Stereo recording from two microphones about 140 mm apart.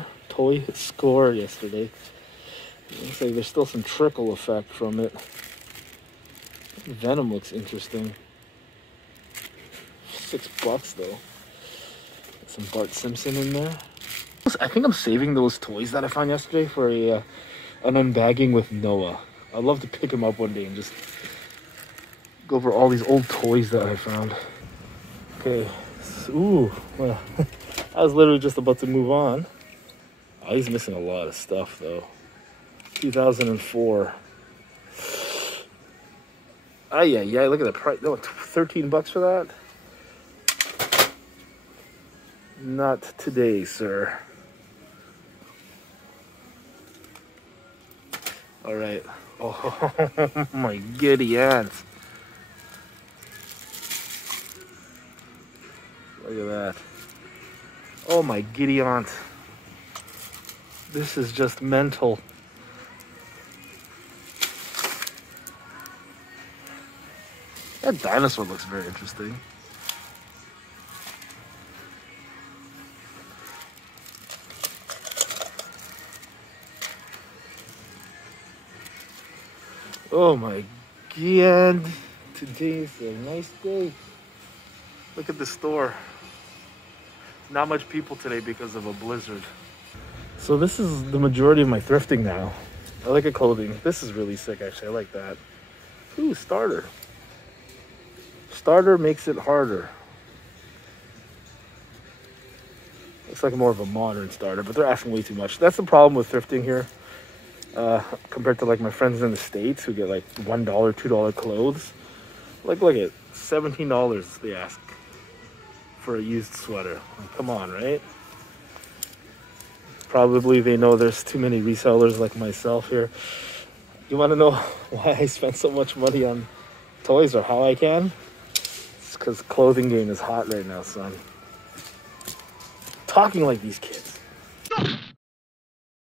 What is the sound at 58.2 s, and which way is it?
Speech, 20° right (ahead or behind).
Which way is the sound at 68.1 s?
20° right (ahead or behind).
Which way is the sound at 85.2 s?
20° right (ahead or behind).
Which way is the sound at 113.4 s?
5° right (ahead or behind).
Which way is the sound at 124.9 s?
90° right.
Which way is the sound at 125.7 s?
35° right (ahead or behind).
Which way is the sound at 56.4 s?
25° right (ahead or behind).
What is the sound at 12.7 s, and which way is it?
Speech, 35° left (ahead or behind).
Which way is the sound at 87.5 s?
5° right (ahead or behind).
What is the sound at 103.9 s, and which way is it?
Speech, 35° right (ahead or behind).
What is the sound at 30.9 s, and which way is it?
Speech, 50° right (ahead or behind).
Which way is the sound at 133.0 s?
40° right (ahead or behind).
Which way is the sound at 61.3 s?
45° right (ahead or behind).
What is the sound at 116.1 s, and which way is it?
Speech, 10° right (ahead or behind).